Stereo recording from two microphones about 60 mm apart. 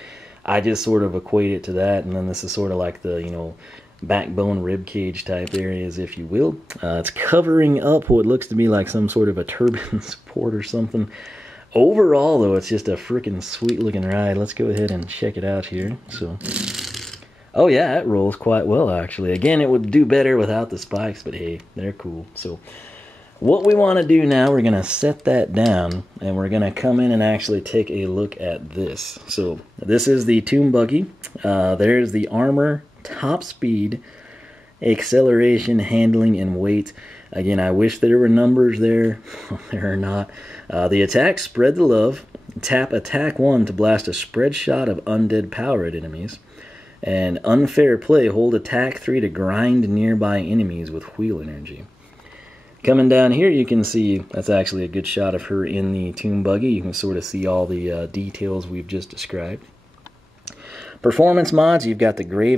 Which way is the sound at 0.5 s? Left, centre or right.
Centre.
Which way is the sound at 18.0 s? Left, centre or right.
Left.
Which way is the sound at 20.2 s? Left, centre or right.
Centre.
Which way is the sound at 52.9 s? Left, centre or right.
Right.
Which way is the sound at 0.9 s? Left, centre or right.
Right.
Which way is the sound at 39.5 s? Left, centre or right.
Centre.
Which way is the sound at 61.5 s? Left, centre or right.
Centre.